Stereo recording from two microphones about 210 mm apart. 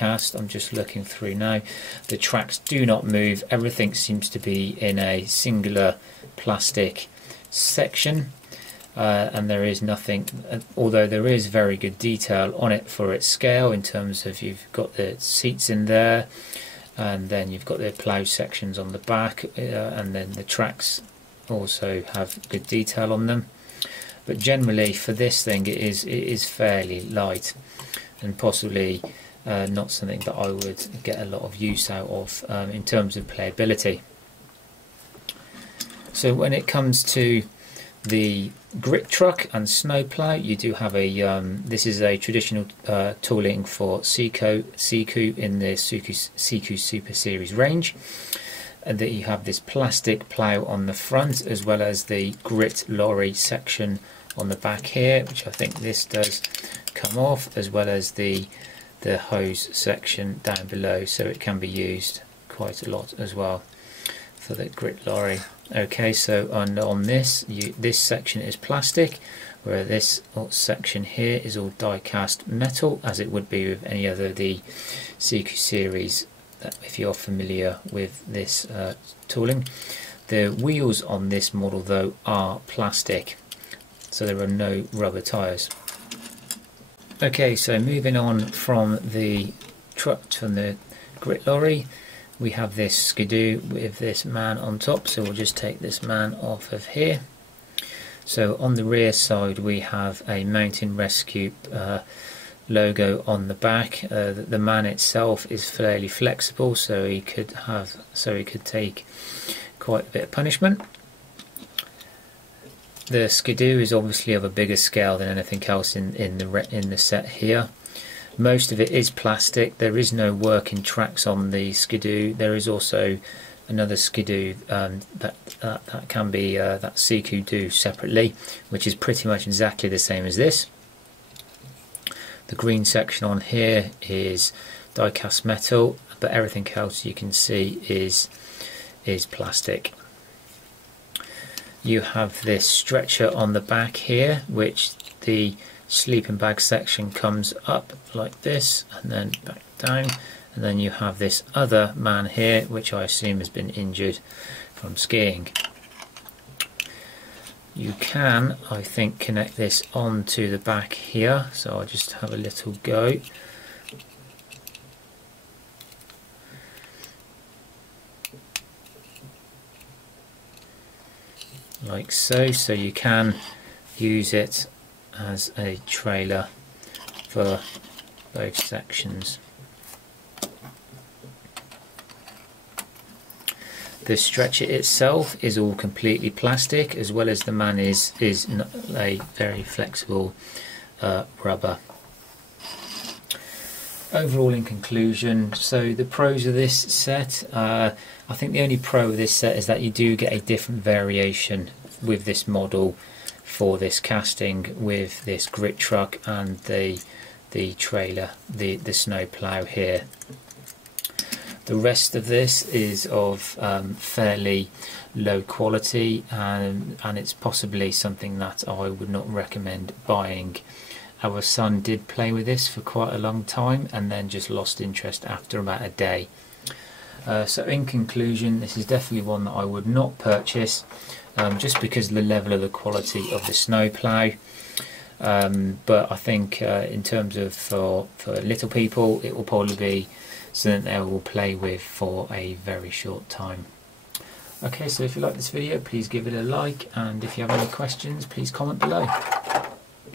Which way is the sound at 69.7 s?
10° right (ahead or behind).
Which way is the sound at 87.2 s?
15° right (ahead or behind).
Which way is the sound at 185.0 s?
15° right (ahead or behind).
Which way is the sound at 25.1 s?
10° right (ahead or behind).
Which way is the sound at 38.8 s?
15° right (ahead or behind).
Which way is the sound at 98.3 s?
10° right (ahead or behind).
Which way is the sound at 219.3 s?
15° right (ahead or behind).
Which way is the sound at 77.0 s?
10° right (ahead or behind).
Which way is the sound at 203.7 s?
15° right (ahead or behind).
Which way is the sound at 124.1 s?
10° right (ahead or behind).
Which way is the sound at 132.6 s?
10° right (ahead or behind).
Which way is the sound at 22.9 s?
15° right (ahead or behind).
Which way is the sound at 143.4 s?
15° right (ahead or behind).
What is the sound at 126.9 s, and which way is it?
Speech, 10° left (ahead or behind).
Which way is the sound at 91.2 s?
15° right (ahead or behind).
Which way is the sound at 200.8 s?
15° right (ahead or behind).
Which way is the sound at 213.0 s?
10° right (ahead or behind).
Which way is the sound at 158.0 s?
15° right (ahead or behind).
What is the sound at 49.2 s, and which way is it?
Speech, 10° right (ahead or behind).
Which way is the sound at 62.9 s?
15° right (ahead or behind).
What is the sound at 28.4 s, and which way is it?
Speech, 10° right (ahead or behind).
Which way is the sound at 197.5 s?
10° right (ahead or behind).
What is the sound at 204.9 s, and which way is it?
Speech, 10° right (ahead or behind).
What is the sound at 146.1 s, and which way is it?
Speech, 10° right (ahead or behind).